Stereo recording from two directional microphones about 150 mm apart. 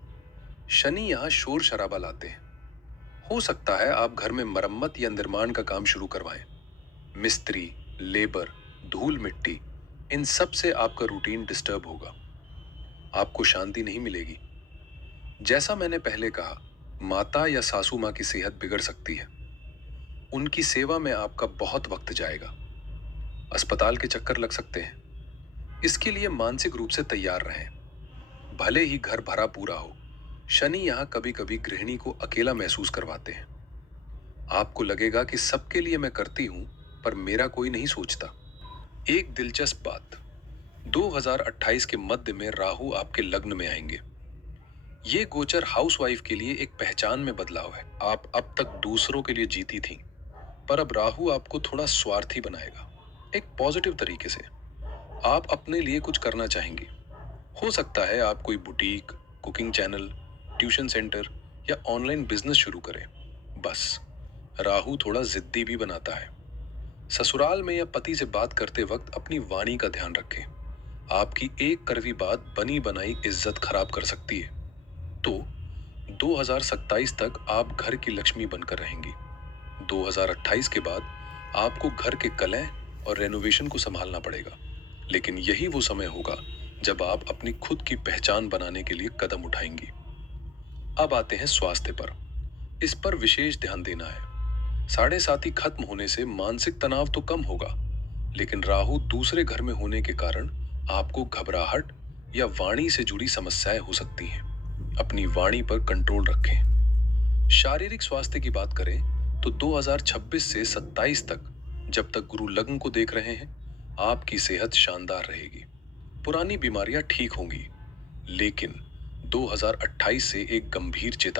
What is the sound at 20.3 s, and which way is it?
A man's voice, 25° left (ahead or behind).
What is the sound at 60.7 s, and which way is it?
A man's voice, 35° left (ahead or behind).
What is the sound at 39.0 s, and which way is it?
Speech, 35° left (ahead or behind).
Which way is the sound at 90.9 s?
40° left (ahead or behind).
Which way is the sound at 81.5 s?
35° left (ahead or behind).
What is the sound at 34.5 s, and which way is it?
A man's voice, 25° left (ahead or behind).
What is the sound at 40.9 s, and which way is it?
Speech, 40° left (ahead or behind).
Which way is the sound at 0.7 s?
25° left (ahead or behind).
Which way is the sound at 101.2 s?
35° left (ahead or behind).